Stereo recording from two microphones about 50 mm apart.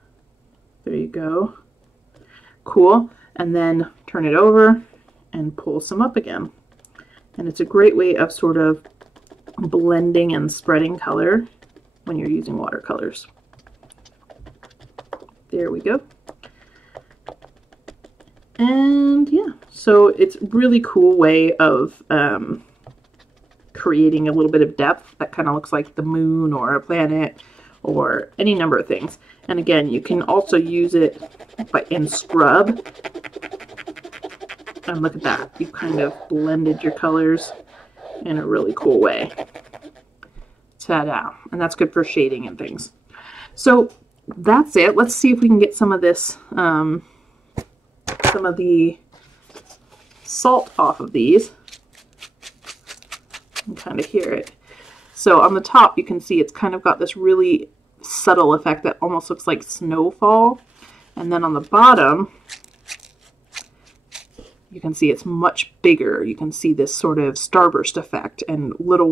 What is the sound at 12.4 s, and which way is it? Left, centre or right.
Speech, left.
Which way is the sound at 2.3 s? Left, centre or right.
Left.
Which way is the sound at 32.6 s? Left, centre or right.
Centre.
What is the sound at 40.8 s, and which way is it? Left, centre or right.
Speech, centre.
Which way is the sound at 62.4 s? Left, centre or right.
Centre.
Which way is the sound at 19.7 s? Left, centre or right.
Left.